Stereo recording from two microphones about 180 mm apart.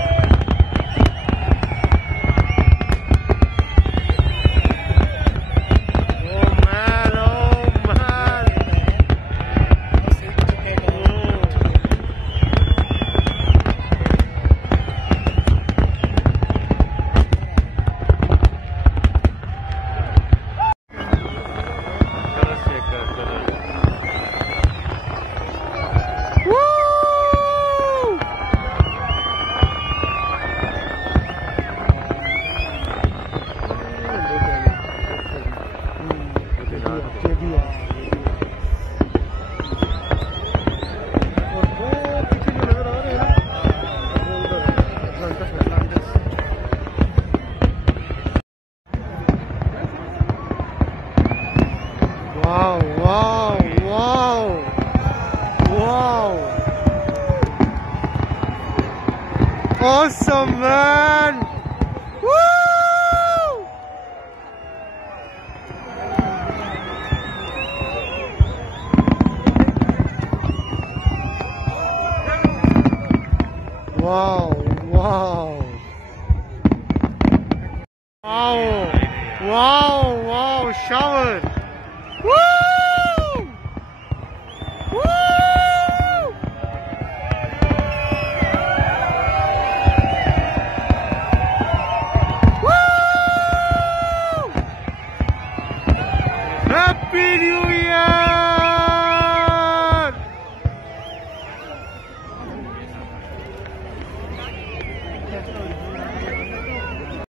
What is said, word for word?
Awesome, man! Woo! Wow! Wow! Wow! Wow! Wow! Shower! Woo! Happy New Year!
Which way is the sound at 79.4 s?
5° left (ahead or behind).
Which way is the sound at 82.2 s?
Centre (ahead or behind).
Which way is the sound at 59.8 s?
Centre (ahead or behind).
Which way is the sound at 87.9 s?
40° right (ahead or behind).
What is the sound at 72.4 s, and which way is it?
Fireworks, 10° left (ahead or behind).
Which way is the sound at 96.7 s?
10° left (ahead or behind).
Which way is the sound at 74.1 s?
Centre (ahead or behind).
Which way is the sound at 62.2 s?
Centre (ahead or behind).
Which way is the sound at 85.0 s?
Centre (ahead or behind).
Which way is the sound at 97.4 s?
10° left (ahead or behind).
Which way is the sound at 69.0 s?
10° right (ahead or behind).